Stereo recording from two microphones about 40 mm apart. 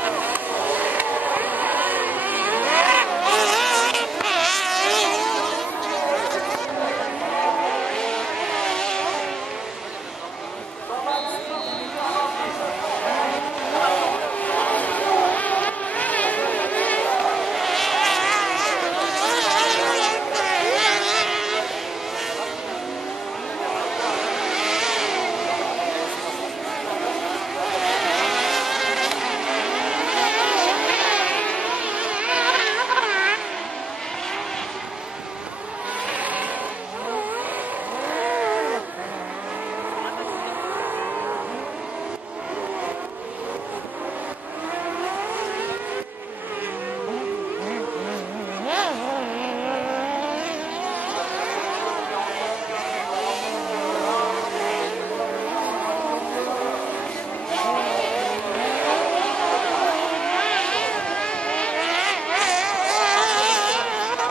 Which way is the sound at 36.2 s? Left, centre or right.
Right.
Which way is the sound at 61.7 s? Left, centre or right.
Centre.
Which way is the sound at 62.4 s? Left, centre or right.
Centre.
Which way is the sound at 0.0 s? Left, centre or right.
Right.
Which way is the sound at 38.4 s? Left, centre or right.
Right.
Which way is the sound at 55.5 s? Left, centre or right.
Right.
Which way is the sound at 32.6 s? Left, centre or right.
Right.